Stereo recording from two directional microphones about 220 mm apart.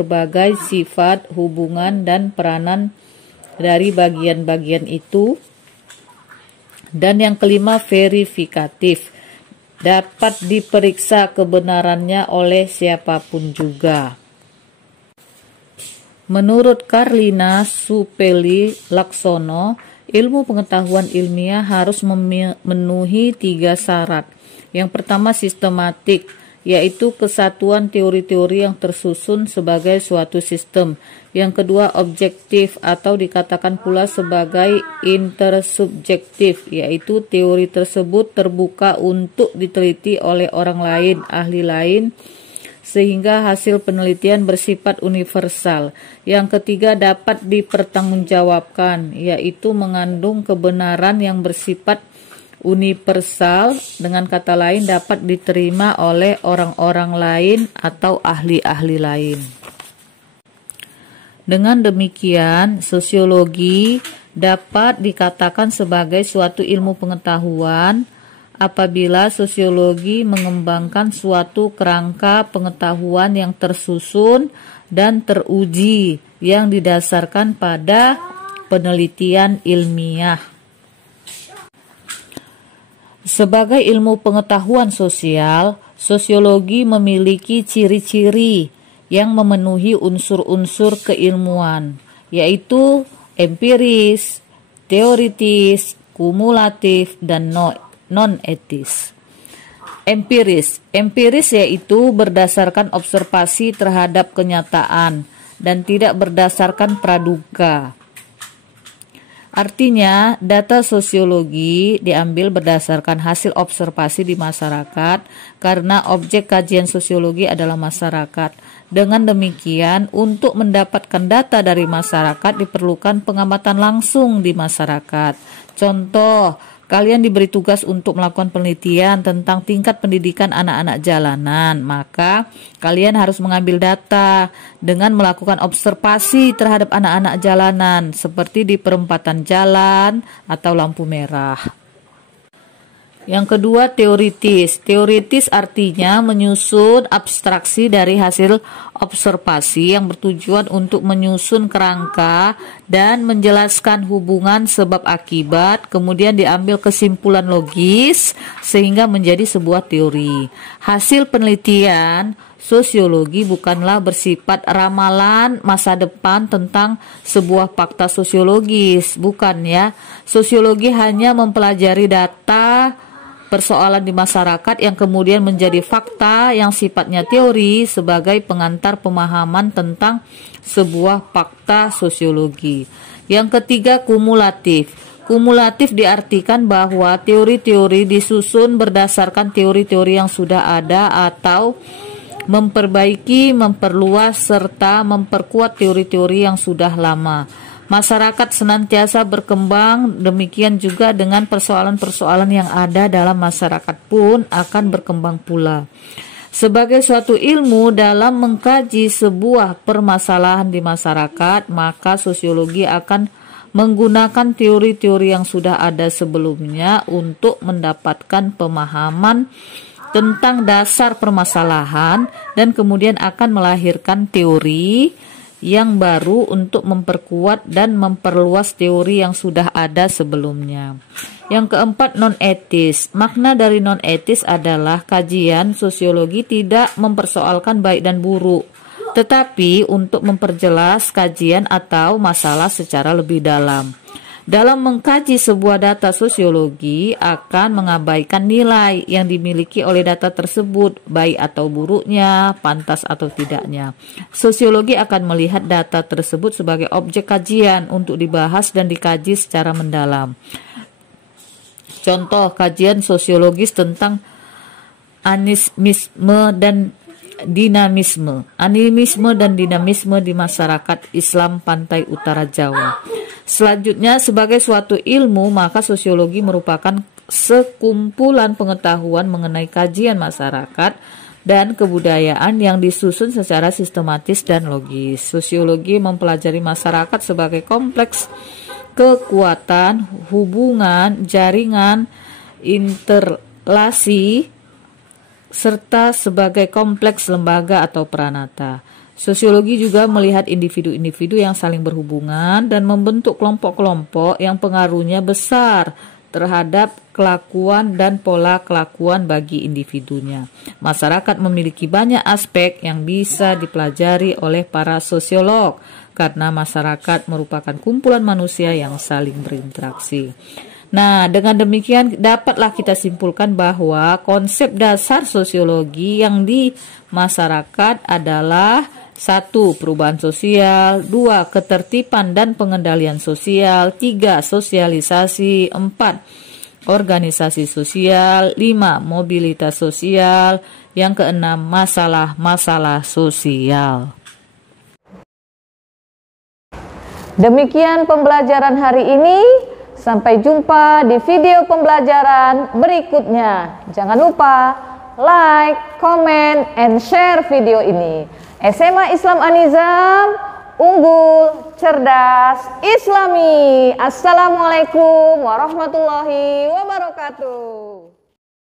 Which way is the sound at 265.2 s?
45° left (ahead or behind).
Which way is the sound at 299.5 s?
40° left (ahead or behind).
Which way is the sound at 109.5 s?
40° left (ahead or behind).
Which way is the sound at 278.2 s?
30° left (ahead or behind).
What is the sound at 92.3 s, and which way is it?
Speech, 35° left (ahead or behind).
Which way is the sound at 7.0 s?
35° left (ahead or behind).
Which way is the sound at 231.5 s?
40° left (ahead or behind).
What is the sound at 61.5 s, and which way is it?
Speech, 40° left (ahead or behind).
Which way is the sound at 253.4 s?
45° left (ahead or behind).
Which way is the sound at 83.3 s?
35° left (ahead or behind).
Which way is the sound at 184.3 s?
45° left (ahead or behind).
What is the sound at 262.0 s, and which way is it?
Speech, 35° left (ahead or behind).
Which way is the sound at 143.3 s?
35° left (ahead or behind).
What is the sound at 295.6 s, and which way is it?
Speech, 40° left (ahead or behind).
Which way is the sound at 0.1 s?
35° left (ahead or behind).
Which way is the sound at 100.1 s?
40° left (ahead or behind).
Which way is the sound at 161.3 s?
45° left (ahead or behind).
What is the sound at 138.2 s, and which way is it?
Speech, 45° left (ahead or behind).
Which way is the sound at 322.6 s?
40° left (ahead or behind).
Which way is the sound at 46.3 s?
45° left (ahead or behind).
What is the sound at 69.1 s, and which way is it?
Speech, 40° left (ahead or behind).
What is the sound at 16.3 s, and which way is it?
Speech, 35° left (ahead or behind).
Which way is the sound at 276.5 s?
40° left (ahead or behind).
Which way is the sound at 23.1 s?
40° left (ahead or behind).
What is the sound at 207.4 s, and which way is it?
Speech, 45° left (ahead or behind).